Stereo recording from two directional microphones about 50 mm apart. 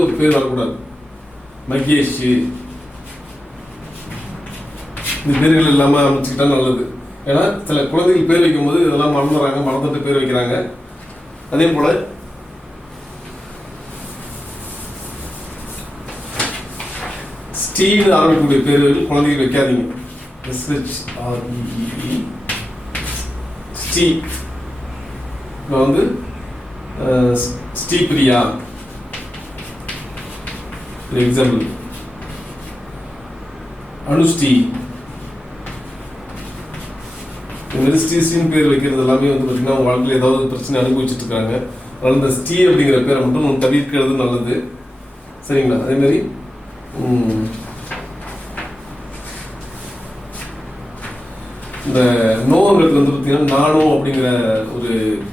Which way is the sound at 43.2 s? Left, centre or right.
Centre.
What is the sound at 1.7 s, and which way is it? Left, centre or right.
A man's voice, left.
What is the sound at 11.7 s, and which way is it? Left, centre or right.
Speech, centre.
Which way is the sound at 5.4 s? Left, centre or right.
Left.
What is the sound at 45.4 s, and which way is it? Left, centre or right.
Speech, left.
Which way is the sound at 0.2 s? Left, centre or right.
Left.